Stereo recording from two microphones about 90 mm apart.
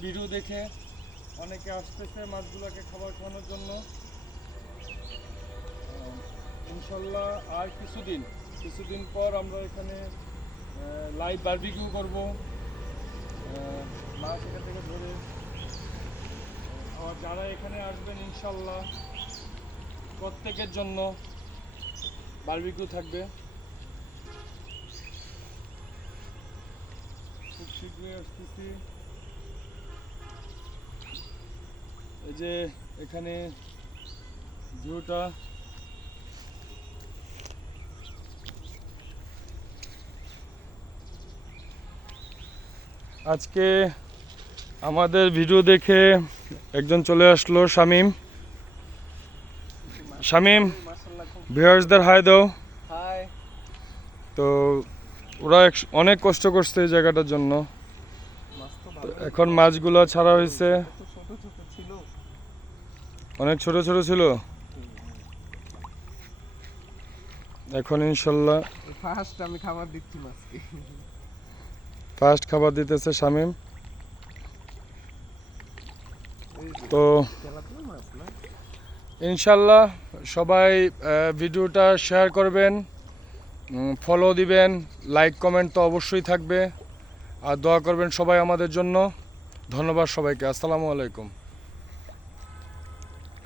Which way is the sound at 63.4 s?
25° left (ahead or behind).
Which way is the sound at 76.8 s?
35° left (ahead or behind).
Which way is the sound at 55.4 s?
10° left (ahead or behind).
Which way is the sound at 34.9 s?
30° left (ahead or behind).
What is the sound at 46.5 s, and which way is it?
Speech, 30° left (ahead or behind).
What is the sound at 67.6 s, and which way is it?
Speech, 20° left (ahead or behind).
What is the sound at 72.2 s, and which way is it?
Speech, 40° left (ahead or behind).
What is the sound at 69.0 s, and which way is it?
Speech, 40° left (ahead or behind).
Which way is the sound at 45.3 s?
15° left (ahead or behind).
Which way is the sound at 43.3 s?
10° right (ahead or behind).